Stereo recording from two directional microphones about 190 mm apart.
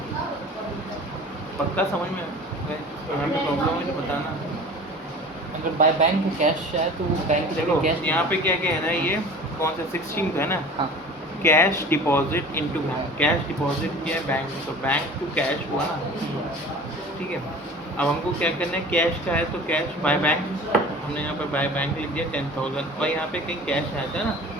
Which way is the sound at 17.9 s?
5° left (ahead or behind).